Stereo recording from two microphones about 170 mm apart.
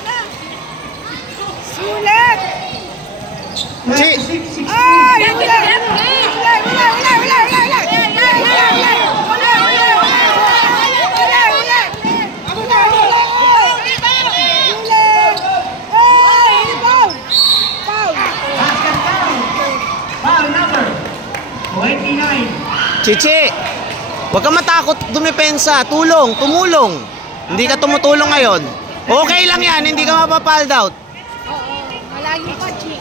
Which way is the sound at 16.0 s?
25° right (ahead or behind).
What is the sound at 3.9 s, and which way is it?
Speech, 20° left (ahead or behind).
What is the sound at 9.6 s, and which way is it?
Run, 25° right (ahead or behind).